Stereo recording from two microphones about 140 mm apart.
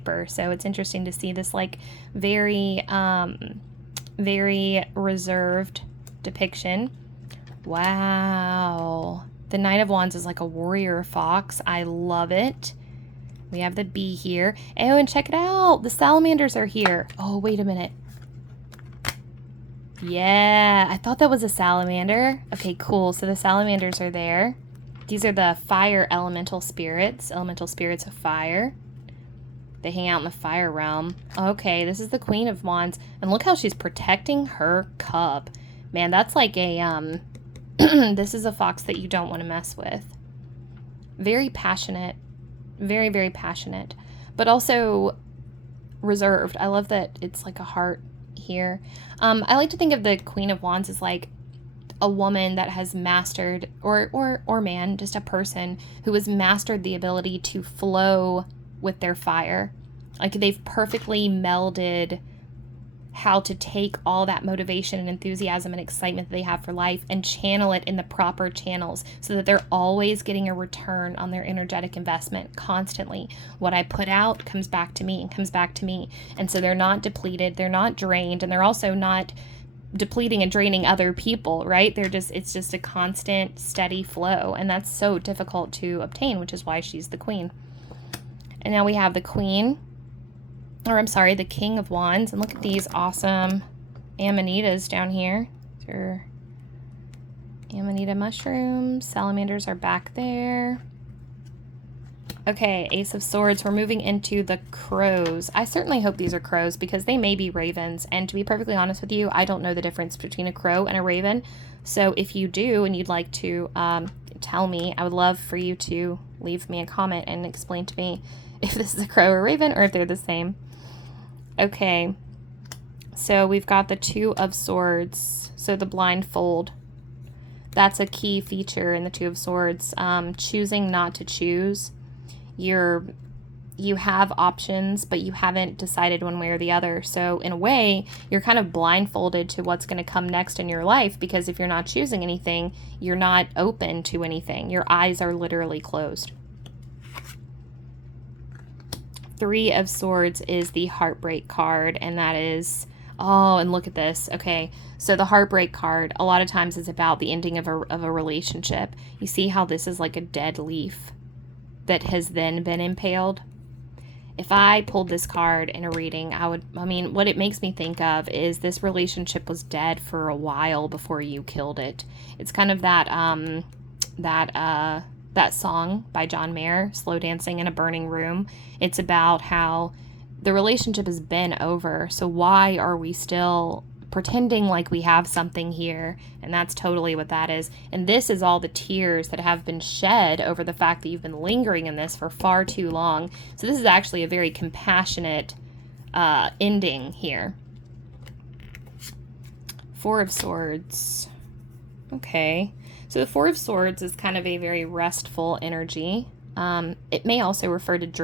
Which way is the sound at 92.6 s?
45° right (ahead or behind).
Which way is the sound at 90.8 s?
45° right (ahead or behind).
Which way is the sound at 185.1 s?
50° right (ahead or behind).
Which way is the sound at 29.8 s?
45° right (ahead or behind).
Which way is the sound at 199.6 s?
45° right (ahead or behind).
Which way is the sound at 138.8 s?
35° right (ahead or behind).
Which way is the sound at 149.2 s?
45° right (ahead or behind).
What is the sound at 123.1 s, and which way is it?
A woman's voice, 40° right (ahead or behind).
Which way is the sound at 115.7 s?
35° right (ahead or behind).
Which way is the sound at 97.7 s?
40° right (ahead or behind).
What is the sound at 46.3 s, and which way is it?
A woman's voice, 40° right (ahead or behind).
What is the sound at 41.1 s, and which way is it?
A woman's voice, 40° right (ahead or behind).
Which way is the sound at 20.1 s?
45° right (ahead or behind).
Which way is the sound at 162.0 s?
45° right (ahead or behind).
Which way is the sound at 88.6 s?
45° right (ahead or behind).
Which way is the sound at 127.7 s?
35° right (ahead or behind).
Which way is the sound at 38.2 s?
45° right (ahead or behind).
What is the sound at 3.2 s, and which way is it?
Speech, 35° right (ahead or behind).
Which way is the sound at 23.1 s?
40° right (ahead or behind).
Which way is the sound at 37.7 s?
30° right (ahead or behind).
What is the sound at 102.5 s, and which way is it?
A woman's voice, 45° right (ahead or behind).